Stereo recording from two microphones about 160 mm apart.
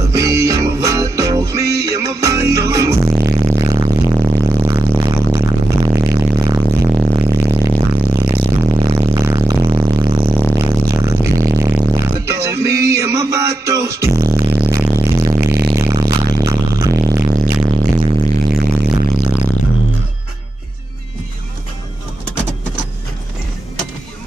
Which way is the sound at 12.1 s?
20° right (ahead or behind).